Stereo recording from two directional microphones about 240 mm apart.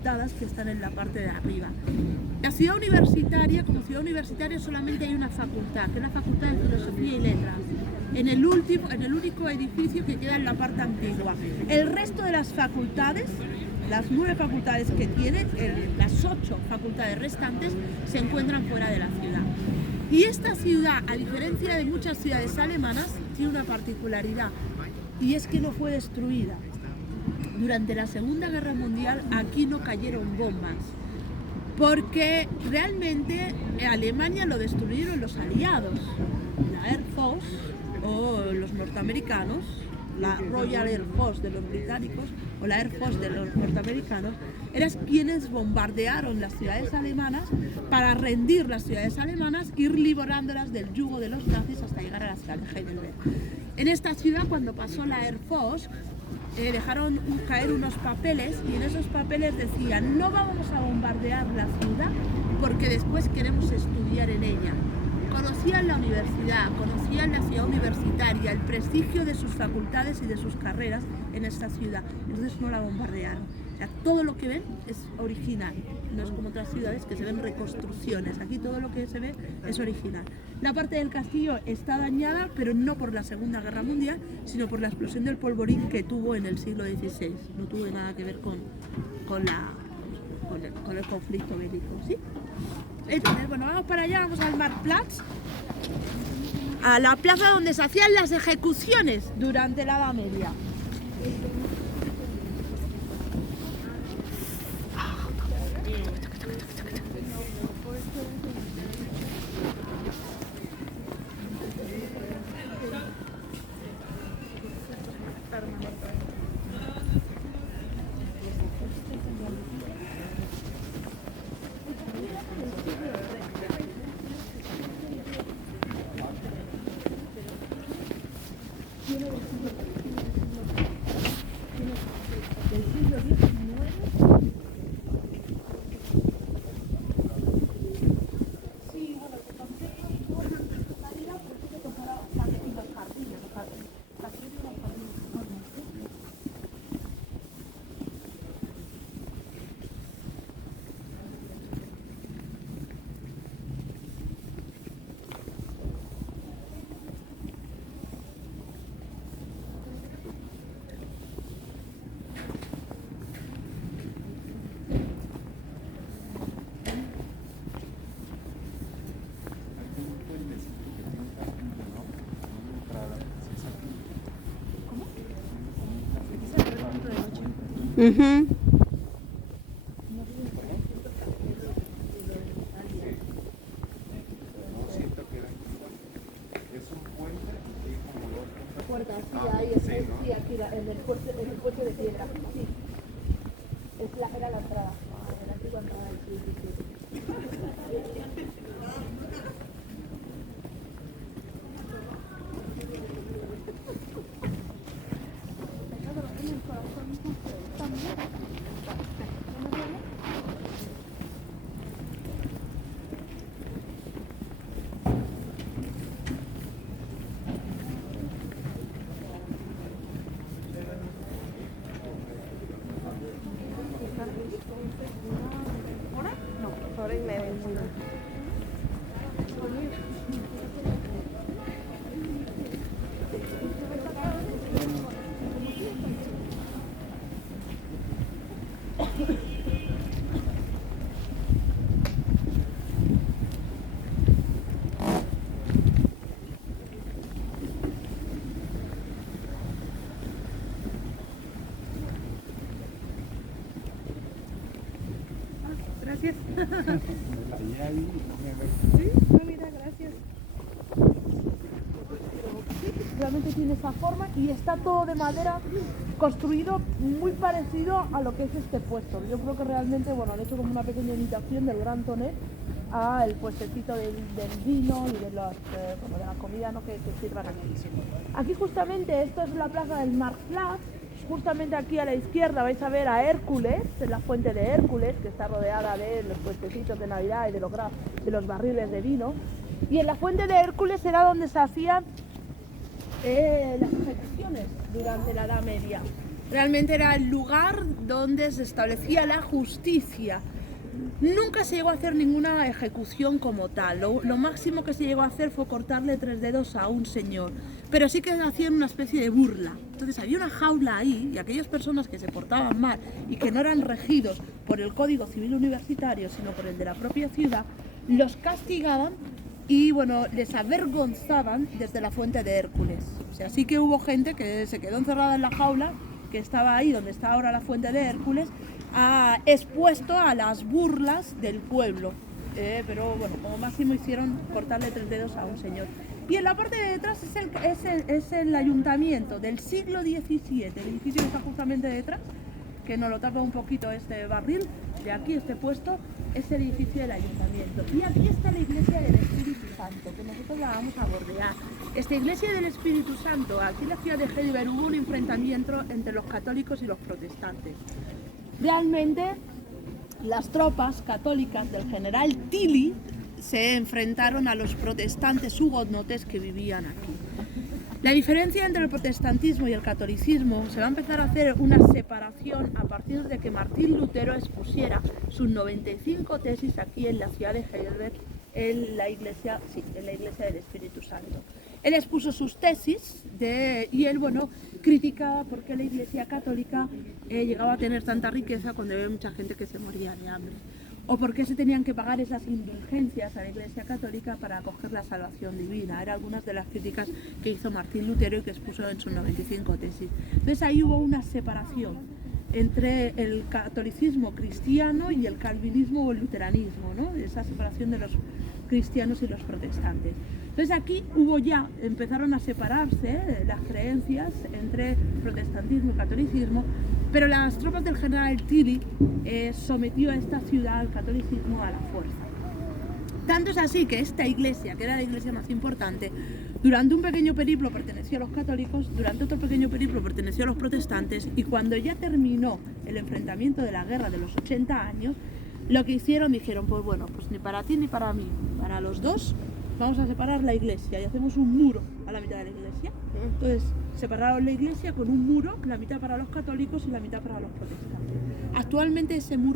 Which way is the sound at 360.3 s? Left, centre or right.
Centre.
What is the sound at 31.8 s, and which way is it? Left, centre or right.
Speech, left.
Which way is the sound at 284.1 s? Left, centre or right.
Centre.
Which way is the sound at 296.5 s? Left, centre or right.
Left.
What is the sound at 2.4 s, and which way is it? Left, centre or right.
Speech, left.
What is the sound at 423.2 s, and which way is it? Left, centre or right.
Speech, left.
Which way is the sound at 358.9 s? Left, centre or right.
Centre.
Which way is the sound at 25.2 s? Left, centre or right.
Left.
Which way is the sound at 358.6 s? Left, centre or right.
Centre.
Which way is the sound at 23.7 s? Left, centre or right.
Left.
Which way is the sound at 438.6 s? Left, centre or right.
Right.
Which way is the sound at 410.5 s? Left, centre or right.
Left.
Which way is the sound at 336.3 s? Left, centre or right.
Left.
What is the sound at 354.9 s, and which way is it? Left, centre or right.
Speech, right.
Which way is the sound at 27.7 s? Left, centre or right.
Left.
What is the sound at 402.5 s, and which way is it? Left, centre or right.
Speech, left.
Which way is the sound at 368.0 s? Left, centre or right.
Left.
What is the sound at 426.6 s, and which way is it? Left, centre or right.
Speech, left.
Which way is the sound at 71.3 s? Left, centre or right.
Left.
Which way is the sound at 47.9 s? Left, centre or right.
Left.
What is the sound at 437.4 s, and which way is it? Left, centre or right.
Speech, centre.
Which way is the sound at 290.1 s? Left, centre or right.
Centre.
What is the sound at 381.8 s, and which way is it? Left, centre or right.
Speech, left.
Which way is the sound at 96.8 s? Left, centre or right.
Left.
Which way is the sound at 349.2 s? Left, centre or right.
Right.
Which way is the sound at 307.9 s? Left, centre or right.
Left.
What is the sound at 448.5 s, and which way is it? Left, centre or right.
Speech, right.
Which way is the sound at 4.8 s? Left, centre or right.
Left.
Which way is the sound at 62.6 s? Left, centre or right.
Left.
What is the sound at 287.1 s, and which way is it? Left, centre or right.
Speech, centre.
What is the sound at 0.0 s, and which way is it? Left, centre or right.
Speech, left.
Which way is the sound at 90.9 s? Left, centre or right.
Left.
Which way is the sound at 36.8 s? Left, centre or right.
Left.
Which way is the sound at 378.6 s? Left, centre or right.
Left.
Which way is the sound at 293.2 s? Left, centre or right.
Centre.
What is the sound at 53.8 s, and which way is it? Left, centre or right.
Speech, left.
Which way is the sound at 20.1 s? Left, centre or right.
Left.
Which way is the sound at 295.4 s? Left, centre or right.
Left.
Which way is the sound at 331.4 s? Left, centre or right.
Left.